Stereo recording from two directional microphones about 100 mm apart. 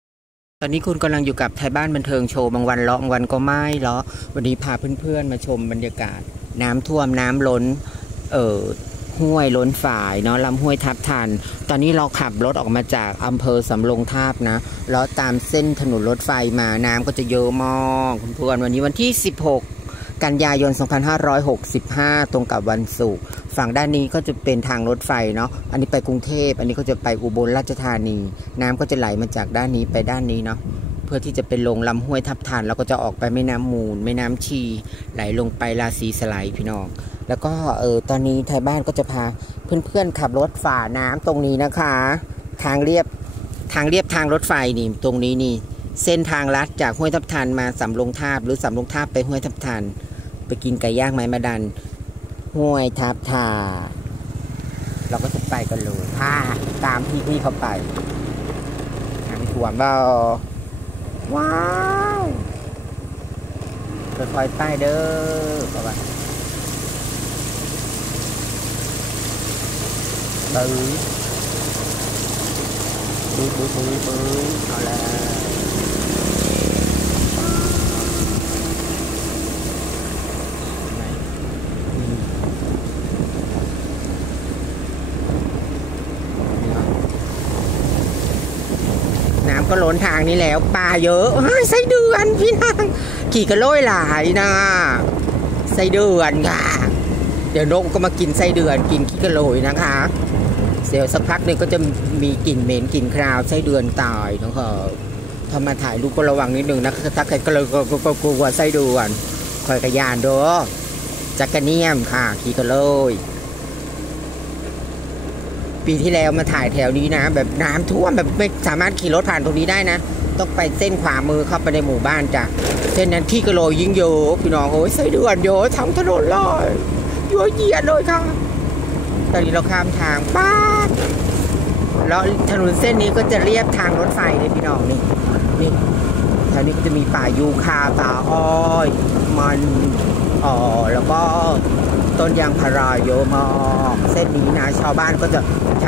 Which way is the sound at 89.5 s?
15° left (ahead or behind).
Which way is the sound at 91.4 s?
5° left (ahead or behind).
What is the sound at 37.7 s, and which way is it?
Speech, 10° left (ahead or behind).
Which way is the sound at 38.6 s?
50° left (ahead or behind).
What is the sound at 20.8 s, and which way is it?
Speech, 40° left (ahead or behind).